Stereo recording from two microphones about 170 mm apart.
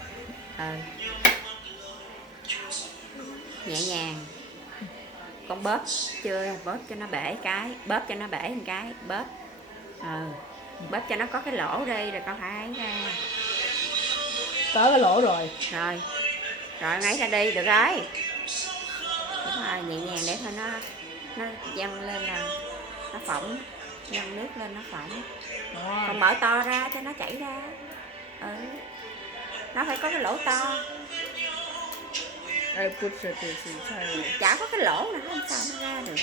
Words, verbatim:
Ừ. Nhẹ nhàng. Con bóp chưa? Bóp cho nó bể cái, bóp cho nó bể một cái, bóp. Ừ. Bóp cho nó có cái lỗ đi rồi con thấy ra. Có cái lỗ rồi. Rồi. Rồi lấy ra đi, được rồi. Đúng rồi, nhẹ nhàng để thôi nó nó dâng lên là nó phỏng, dâng nước lên nó phỏng. Còn mở to ra cho nó chảy ra. Ừ. Nó phải có cái lỗ to. Chả có cái lỗ nào không sao nó ra được.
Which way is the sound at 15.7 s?
5° right (ahead or behind).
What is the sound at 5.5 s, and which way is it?
A woman's voice, centre (ahead or behind).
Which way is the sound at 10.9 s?
Centre (ahead or behind).